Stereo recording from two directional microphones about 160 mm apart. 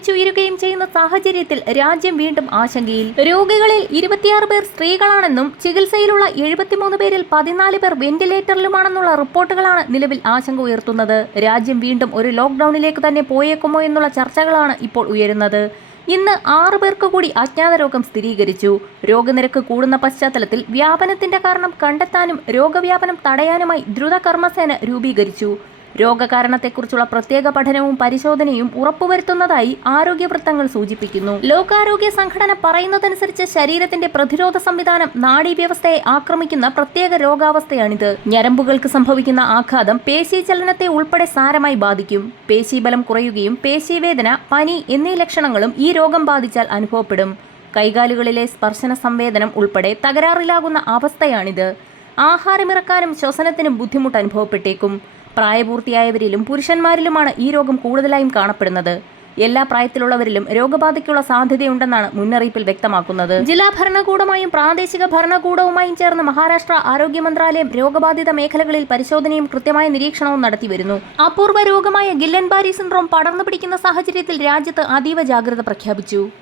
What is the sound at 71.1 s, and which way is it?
A woman's voice, 35° right (ahead or behind).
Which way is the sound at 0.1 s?
35° right (ahead or behind).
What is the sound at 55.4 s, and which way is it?
Speech, 35° right (ahead or behind).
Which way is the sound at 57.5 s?
25° right (ahead or behind).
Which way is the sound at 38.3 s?
30° right (ahead or behind).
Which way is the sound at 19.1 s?
35° right (ahead or behind).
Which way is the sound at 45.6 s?
35° right (ahead or behind).